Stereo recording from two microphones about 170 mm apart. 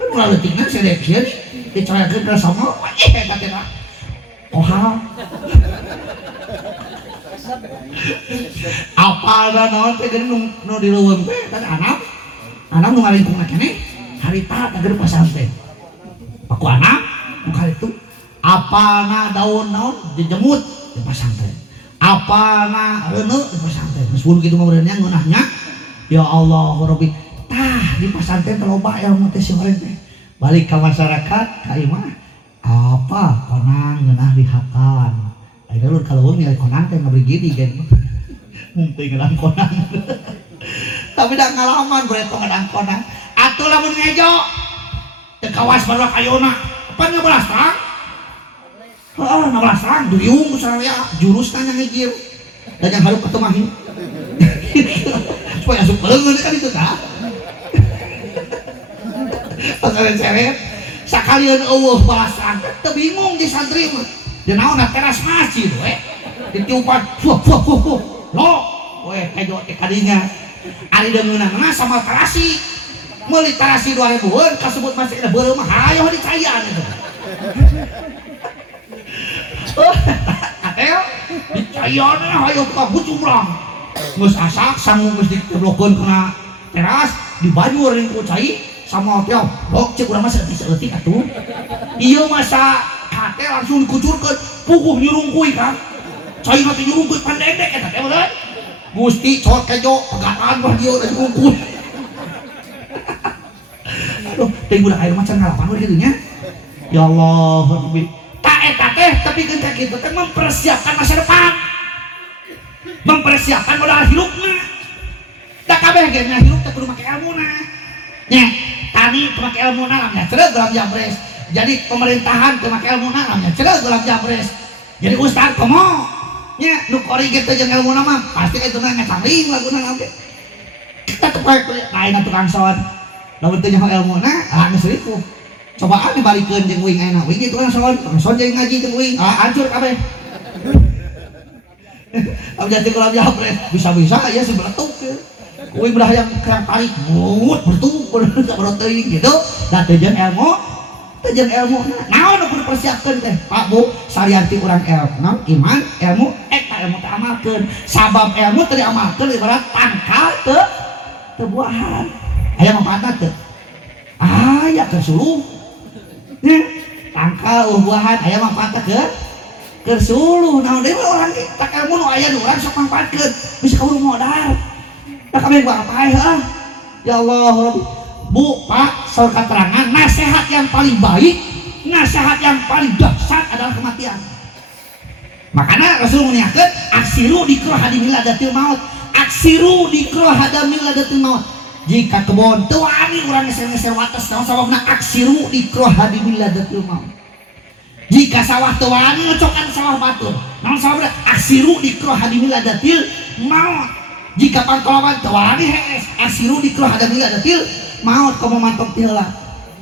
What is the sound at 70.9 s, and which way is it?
Speech, 40° left (ahead or behind).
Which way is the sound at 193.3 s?
40° left (ahead or behind).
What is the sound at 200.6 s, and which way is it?
A woman's voice, 40° left (ahead or behind).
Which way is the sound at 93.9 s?
40° left (ahead or behind).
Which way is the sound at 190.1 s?
40° left (ahead or behind).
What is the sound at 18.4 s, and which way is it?
Speech, 40° left (ahead or behind).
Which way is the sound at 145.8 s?
40° left (ahead or behind).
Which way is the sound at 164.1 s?
40° left (ahead or behind).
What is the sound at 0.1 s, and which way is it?
Speech, 40° left (ahead or behind).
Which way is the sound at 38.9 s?
40° left (ahead or behind).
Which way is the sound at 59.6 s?
40° left (ahead or behind).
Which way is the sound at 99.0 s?
40° left (ahead or behind).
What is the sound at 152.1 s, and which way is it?
Speech, 40° left (ahead or behind).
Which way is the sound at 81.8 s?
40° left (ahead or behind).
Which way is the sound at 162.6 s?
40° left (ahead or behind).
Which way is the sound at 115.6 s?
40° left (ahead or behind).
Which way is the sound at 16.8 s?
35° left (ahead or behind).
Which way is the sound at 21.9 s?
40° left (ahead or behind).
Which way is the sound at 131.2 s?
40° left (ahead or behind).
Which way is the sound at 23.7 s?
40° left (ahead or behind).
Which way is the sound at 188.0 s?
40° left (ahead or behind).